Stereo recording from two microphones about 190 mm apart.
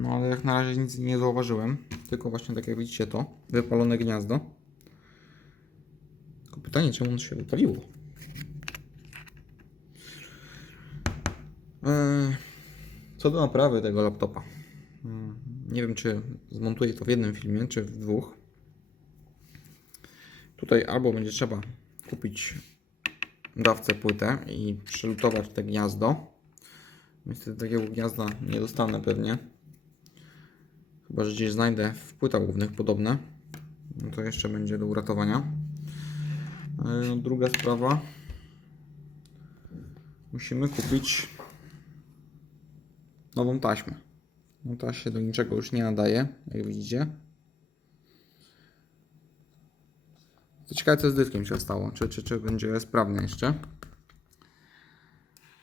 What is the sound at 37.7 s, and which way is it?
Speech, 5° left (ahead or behind).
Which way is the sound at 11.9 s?
20° left (ahead or behind).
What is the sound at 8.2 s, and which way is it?
Scissors, 50° left (ahead or behind).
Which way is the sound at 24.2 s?
15° left (ahead or behind).